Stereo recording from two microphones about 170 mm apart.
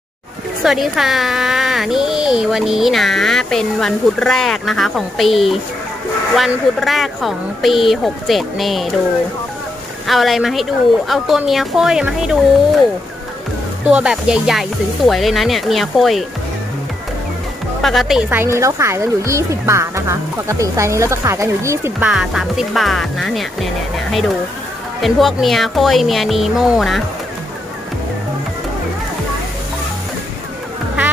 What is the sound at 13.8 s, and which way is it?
Speech, 5° right (ahead or behind).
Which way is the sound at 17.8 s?
Centre (ahead or behind).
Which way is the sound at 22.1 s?
5° right (ahead or behind).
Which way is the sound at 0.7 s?
Centre (ahead or behind).